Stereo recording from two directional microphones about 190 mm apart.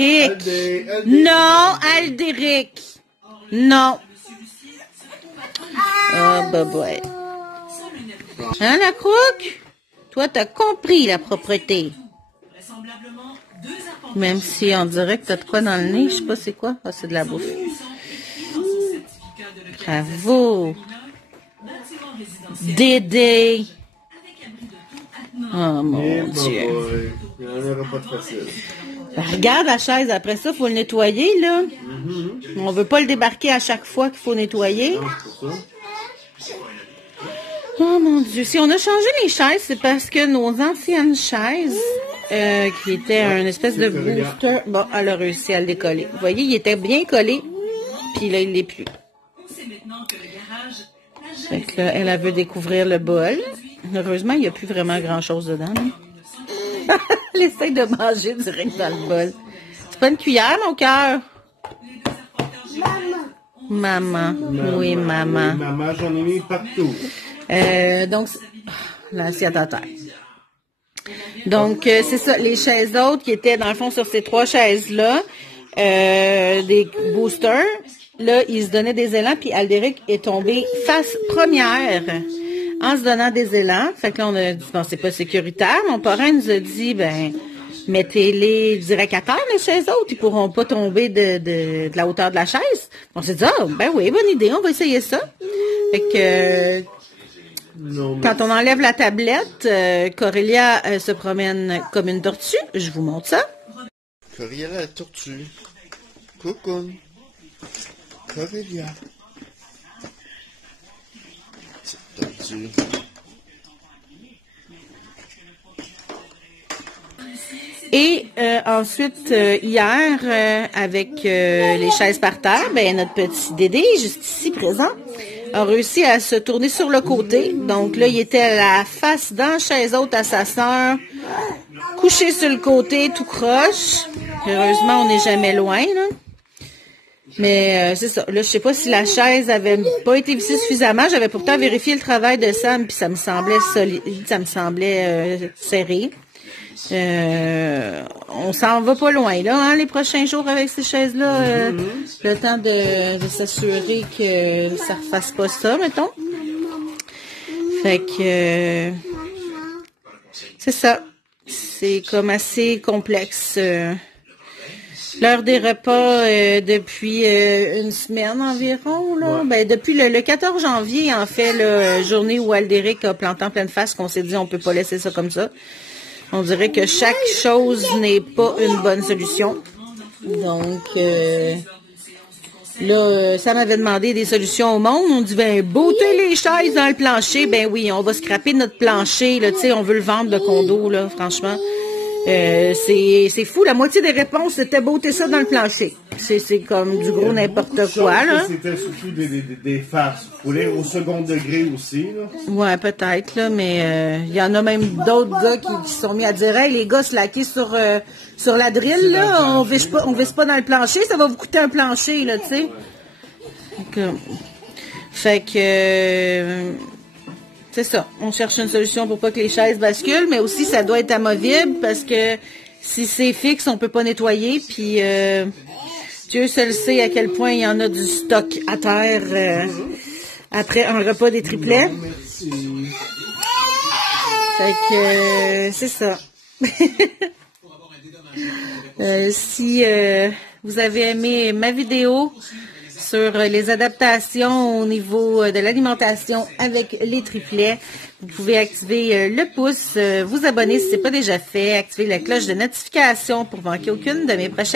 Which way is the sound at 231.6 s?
10° right (ahead or behind).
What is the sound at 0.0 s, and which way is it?
Speech, 5° right (ahead or behind).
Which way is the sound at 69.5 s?
15° right (ahead or behind).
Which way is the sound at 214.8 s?
Centre (ahead or behind).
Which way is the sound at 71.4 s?
Centre (ahead or behind).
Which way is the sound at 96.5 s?
15° right (ahead or behind).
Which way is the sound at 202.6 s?
Centre (ahead or behind).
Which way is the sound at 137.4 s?
10° right (ahead or behind).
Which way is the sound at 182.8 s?
25° right (ahead or behind).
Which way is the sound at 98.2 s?
10° right (ahead or behind).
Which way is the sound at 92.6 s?
5° right (ahead or behind).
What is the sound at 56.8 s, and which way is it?
Speech, 10° right (ahead or behind).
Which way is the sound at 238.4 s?
20° right (ahead or behind).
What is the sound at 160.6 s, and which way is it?
Speech, centre (ahead or behind).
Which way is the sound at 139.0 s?
5° right (ahead or behind).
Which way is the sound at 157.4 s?
Centre (ahead or behind).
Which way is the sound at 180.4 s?
25° right (ahead or behind).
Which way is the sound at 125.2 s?
Centre (ahead or behind).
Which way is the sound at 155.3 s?
5° right (ahead or behind).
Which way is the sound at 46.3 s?
Centre (ahead or behind).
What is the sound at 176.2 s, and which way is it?
A woman's voice, 5° right (ahead or behind).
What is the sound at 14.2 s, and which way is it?
A woman's voice, 5° right (ahead or behind).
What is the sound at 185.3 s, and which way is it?
Speech, centre (ahead or behind).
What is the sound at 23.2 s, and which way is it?
Speech, centre (ahead or behind).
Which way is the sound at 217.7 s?
5° left (ahead or behind).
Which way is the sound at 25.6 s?
Centre (ahead or behind).